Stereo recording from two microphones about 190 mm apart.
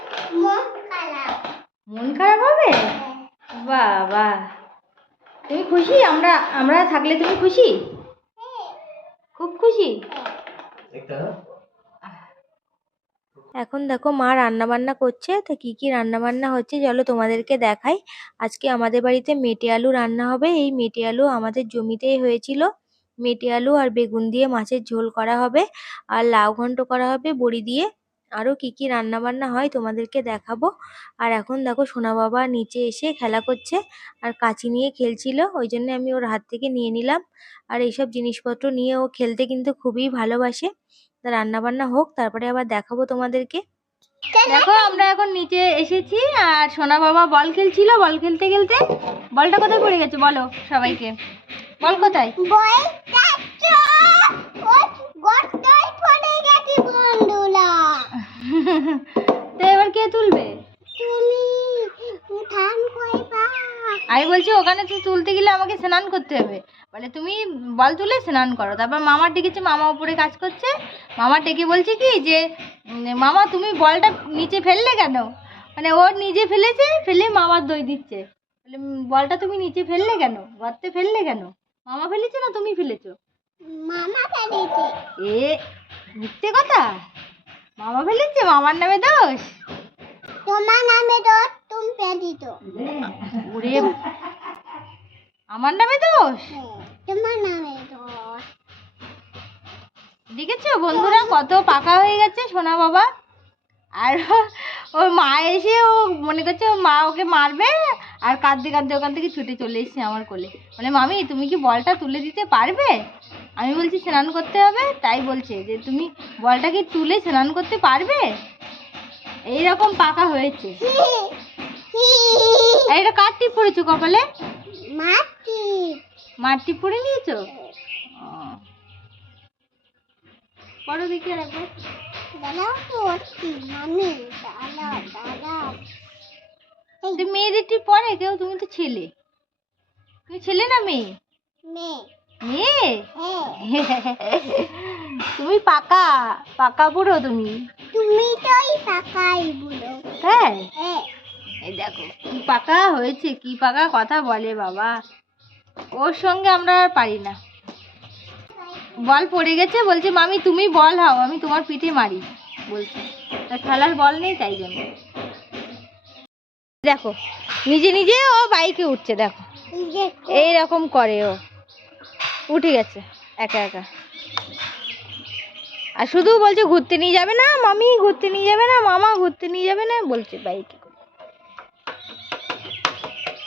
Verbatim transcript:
মন খারাপ হবে? বাবা, তুমি খুশি? আমরা আমরা থাকলে তুমি খুশি? খুব খুশি। এখন দেখো মা রান্না বান্না করছে, তো কি কি রান্না বান্না হচ্ছে চলো তোমাদেরকে দেখাই। আজকে আমাদের বাড়িতে মেটে আলু রান্না হবে। এই মেটে আলু আমাদের জমিতেই হয়েছিল। মেটে আলু আর বেগুন দিয়ে মাছের ঝোল করা হবে, আর লাউ ঘন্ট করা হবে বড়ি দিয়ে। আরও কি কি রান্না বান্না হয় তোমাদেরকে দেখাবো। আর এখন দেখো সোনা বাবা নিচে এসে খেলা করছে, আর কাঁচি নিয়ে খেলছিল, ওই জন্য আমি ওর হাত থেকে নিয়ে নিলাম। আর এইসব জিনিসপত্র নিয়ে ও খেলতে কিন্তু খুবই ভালোবাসে। তা রান্না বান্না হোক, তারপরে আবার দেখাবো তোমাদেরকে। দেখো আমরা এখন নিচে এসেছি, আর সোনা বাবা বল খেলছিল। বল খেলতে খেলতে বলটা কোথায় পড়ে গেছে বলো সবাইকে, বল কোথায়? তো এবার কে তুলবে? আমি বলছি ওখানে তুই তুলতে গেলে আমাকে স্নান করতে হবে। বলে তুমি বল তুলে স্নান করো। তারপর মামার ডেকেছে, মামা উপরে কাজ করছে। মামার ডেকে বলছে কি যে মামা তুমি বলটা নিচে ফেললে কেন? মানে ওর নিজে ফেলেছে, ফেলে মামার দই দিচ্ছে। বলে বলটা তুমি নিচে ফেললে কেন, গর্তে ফেললে কেন? মামা ফেলেছে না তুমি ফেলেছো? মামা ফেলেছে। এ মিথ্যে কথা, মামা ফেলেছে, মামার নামে দোষ। তোমার নামে দোষ, তুমি ফেলেছো। ওরে আমার নামে দোষ, তোমার নামে দোষ। দেখেছো বন্ধুরা কত পাকা হয়ে গেছে সোনা বাবা। আর ওর মা এসে ও মনে করছে ওর মা ওকে মারবে, আর কাঁদতে কাঁদতে ওখান থেকে ছুটে চলে এসছে আমার কোলে। মানে মামি তুমি কি বলটা তুলে দিতে পারবে? আমি বলছি স্নান করতে হবে, তাই বলছে যে তুমি বলটা কি তুলে স্নান করতে পারবে? এইরকম পাকা হয়েছে। এটা কার টিপ পড়েছো কপালে? মার টিপ। মার টিপ পরে নিয়েছো? পড়ো দেখি একবার। মেয়েদের টিপ পরে কেউ? তুমি তো ছেলে। তুমি ছেলে না মেয়ে? মেয়ে। তুমি পাকা পাকা বুড়ো। তুমি তুমি তো পাকাই বুড়ো। হ্যাঁ এই দেখো কি পাকা হয়েছে, কি পাকা কথা বলে বাবা। ওর সঙ্গে আমরা আর পারি না। বল পড়ে গেছে, বলছে মামি তুমি বল হও, আমি তোমার পিঠে মারি বলছে। তার খেলার বল নেই তাই জন্য। দেখো নিজে নিজে ও বাইকে উঠছে, দেখো এইরকম করে, ও উঠে গেছে একা একা। আর শুধু বলছে ঘুরতে নিয়ে যাবে না মামি, ঘুরতে নিয়ে যাবে না মামা, ঘুরতে নিয়ে যাবে না বলছে বাইকে।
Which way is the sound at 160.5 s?
Centre (ahead or behind).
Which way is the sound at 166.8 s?
Centre (ahead or behind).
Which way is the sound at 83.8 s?
25° right (ahead or behind).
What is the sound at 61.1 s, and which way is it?
Child singing, 20° right (ahead or behind).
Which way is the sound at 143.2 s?
20° right (ahead or behind).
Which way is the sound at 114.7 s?
5° left (ahead or behind).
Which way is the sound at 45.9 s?
5° right (ahead or behind).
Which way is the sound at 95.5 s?
Centre (ahead or behind).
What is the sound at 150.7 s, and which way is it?
Child singing, 5° right (ahead or behind).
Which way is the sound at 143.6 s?
5° left (ahead or behind).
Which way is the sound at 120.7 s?
15° right (ahead or behind).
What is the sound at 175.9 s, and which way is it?
A woman's voice, centre (ahead or behind).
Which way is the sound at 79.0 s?
Centre (ahead or behind).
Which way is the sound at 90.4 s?
15° right (ahead or behind).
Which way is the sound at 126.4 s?
Centre (ahead or behind).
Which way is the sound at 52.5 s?
10° right (ahead or behind).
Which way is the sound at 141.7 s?
20° right (ahead or behind).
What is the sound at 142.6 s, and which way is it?
Speech, 5° left (ahead or behind).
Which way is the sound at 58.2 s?
Centre (ahead or behind).